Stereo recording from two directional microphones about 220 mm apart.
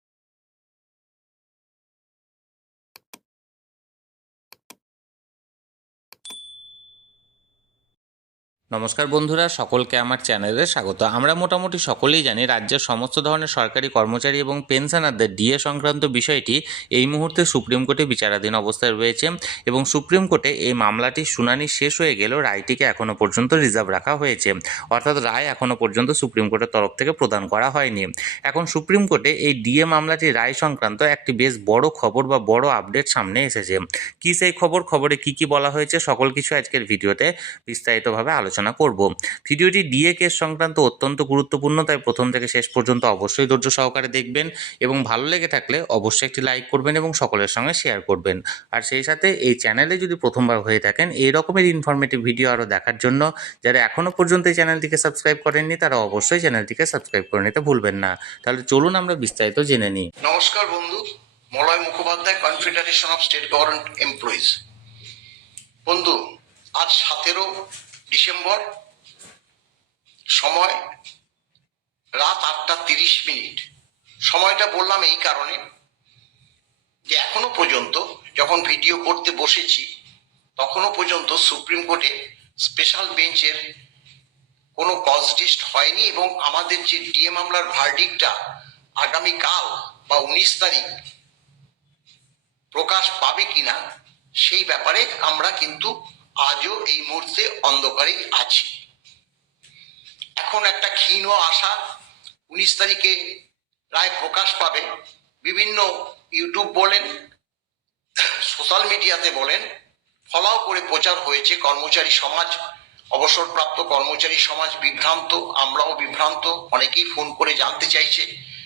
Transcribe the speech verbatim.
নমস্কার বন্ধুরা, সকলকে আমার চ্যানেলে স্বাগত। আমরা মোটামুটি সকলেই জানি রাজ্যের সমস্ত ধরনের সরকারি কর্মচারী এবং পেনশনারদের ডিএ সংক্রান্ত বিষয়টি এই মুহূর্তে সুপ্রিম কোর্টে বিচারাধীন অবস্থায় রয়েছে এবং সুপ্রিম কোর্টে এই মামলাটির শুনানি শেষ হয়ে গেলেও রায়টিকে এখনও পর্যন্ত রিজার্ভ রাখা হয়েছে, অর্থাৎ রায় এখনও পর্যন্ত সুপ্রিম কোর্টের তরফ থেকে প্রদান করা হয়নি। এখন সুপ্রিম কোর্টে এই ডিএ মামলাটির রায় সংক্রান্ত একটি বেশ বড় খবর বা বড় আপডেট সামনে এসেছে। কি সেই খবর, খবরে কি কি বলা হয়েছে, সকল কিছু আজকের ভিডিওতে বিস্তারিতভাবে আলোচনা করব। ভিডিওটি ডিএ কেস সংক্রান্ত অত্যন্ত গুরুত্বপূর্ণ, তাই প্রথম থেকে শেষ পর্যন্ত অবশ্যই ধৈর্য সহকারে দেখবেন এবং ভালো লেগে থাকলে অবশ্যই একটি লাইক করবেন এবং সকলের সঙ্গে শেয়ার করবেন। আর সেই সাথে এই চ্যানেলে যদি প্রথমবার হয়ে থাকেন এই রকমের ইনফরমেটিভ ভিডিও আরও দেখার জন্য যারা এখনও পর্যন্ত এই চ্যানেলটিকে সাবস্ক্রাইব করেননি তারা অবশ্যই চ্যানেলটিকে সাবস্ক্রাইব করে নিতে ভুলবেন না। তাহলে চলুন আমরা বিস্তারিত জেনে নিই। নমস্কার বন্ধু, Malay Mukhopadhyay, confederation of state government employees. বন্ধু, আজ সতেরো ডিসেম্বর, সময় রাত আটটা তিরিশ মিনিট। সময়টা বললাম এই কারণে যে এখনো পর্যন্ত যখন ভিডিও করতে বসেছি তখনো পর্যন্ত সুপ্রিম কোর্টে স্পেশাল বেঞ্চের কোনো কজ লিস্ট হয়নি এবং আমাদের যে ডিএ মামলার ভার্ডিক্টটা আগামীকাল বা উনিশ তারিখ প্রকাশ পাবে কিনা সেই ব্যাপারে আমরা কিন্তু আজও এই মুহূর্তে অন্ধকারেই আছি। এখন একটা ক্ষীণ আশা উনিশ তারিখে রায় প্রকাশ পাবে। বিভিন্ন ইউটিউব বলেন, সোশ্যাল মিডিয়াতে বলেন, ফলাও করে প্রচার হয়েছে। কর্মচারী সমাজ, অবসরপ্রাপ্ত কর্মচারী সমাজ বিভ্রান্ত, আমরাও বিভ্রান্ত, অনেকেই ফোন করে জানতে চাইছে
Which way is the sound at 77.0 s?
50° right (ahead or behind).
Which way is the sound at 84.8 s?
50° right (ahead or behind).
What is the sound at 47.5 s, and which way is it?
Speech, 20° right (ahead or behind).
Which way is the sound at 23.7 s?
15° right (ahead or behind).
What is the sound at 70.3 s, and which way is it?
A man's voice, 50° right (ahead or behind).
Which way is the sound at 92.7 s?
50° right (ahead or behind).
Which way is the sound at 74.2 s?
50° right (ahead or behind).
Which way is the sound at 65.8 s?
50° right (ahead or behind).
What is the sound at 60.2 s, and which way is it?
A man's voice, 50° right (ahead or behind).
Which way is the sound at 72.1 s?
50° right (ahead or behind).